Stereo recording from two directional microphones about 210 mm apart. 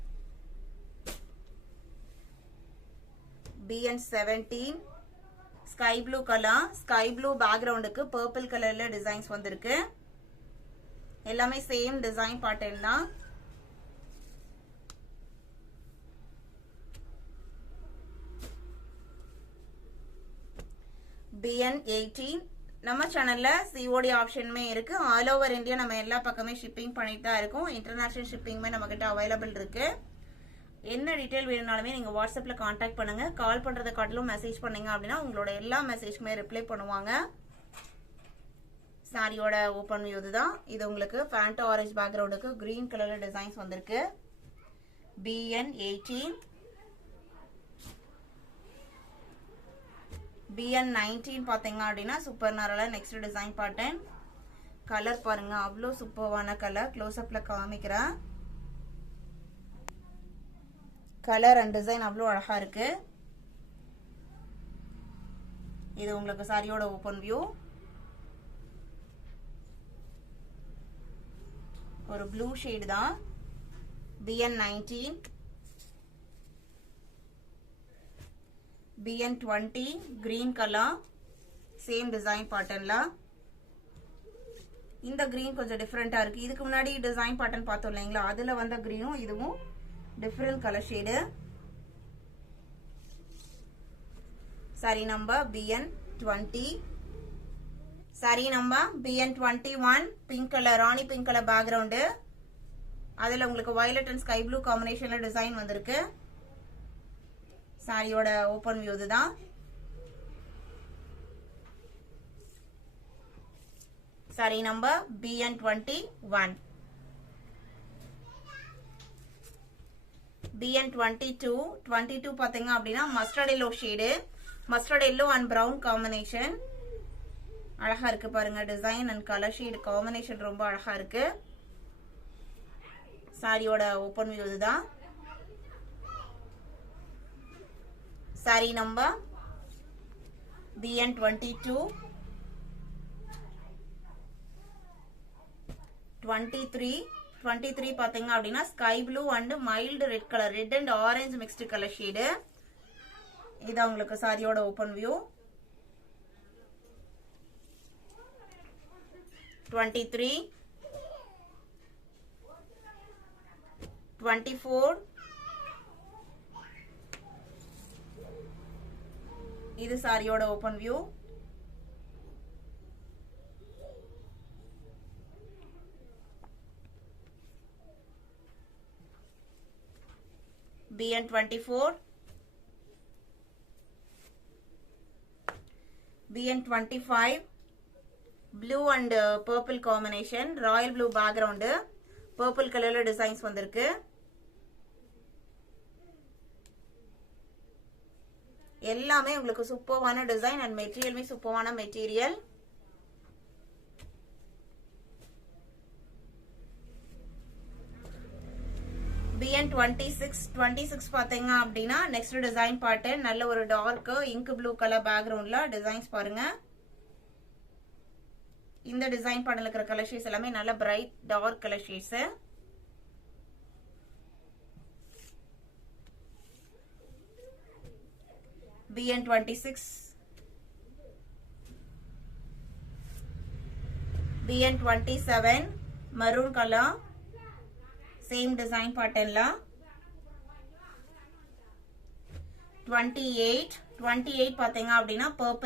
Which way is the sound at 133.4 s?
10° right (ahead or behind).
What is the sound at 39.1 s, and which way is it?
Speech, 5° right (ahead or behind).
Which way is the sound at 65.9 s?
10° right (ahead or behind).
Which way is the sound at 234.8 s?
10° right (ahead or behind).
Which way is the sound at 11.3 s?
10° right (ahead or behind).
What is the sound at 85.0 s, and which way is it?
A woman's voice, 10° right (ahead or behind).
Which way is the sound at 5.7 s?
10° right (ahead or behind).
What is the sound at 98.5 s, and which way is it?
Speech, 15° right (ahead or behind).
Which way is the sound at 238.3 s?
10° right (ahead or behind).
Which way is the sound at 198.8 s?
10° right (ahead or behind).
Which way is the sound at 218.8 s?
5° right (ahead or behind).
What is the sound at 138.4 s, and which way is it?
Speech, 10° right (ahead or behind).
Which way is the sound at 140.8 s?
10° right (ahead or behind).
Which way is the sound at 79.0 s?
15° right (ahead or behind).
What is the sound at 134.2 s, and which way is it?
Speech, 10° right (ahead or behind).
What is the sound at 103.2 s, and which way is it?
Speech, 10° right (ahead or behind).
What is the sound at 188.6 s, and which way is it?
Speech, centre (ahead or behind).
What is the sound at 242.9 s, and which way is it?
A woman's voice, 5° right (ahead or behind).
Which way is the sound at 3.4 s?
15° right (ahead or behind).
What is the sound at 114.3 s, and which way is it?
A woman's voice, 5° right (ahead or behind).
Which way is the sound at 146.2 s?
10° right (ahead or behind).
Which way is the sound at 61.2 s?
15° right (ahead or behind).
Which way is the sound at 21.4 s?
15° right (ahead or behind).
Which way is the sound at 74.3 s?
15° right (ahead or behind).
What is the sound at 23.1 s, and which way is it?
Speech, 10° right (ahead or behind).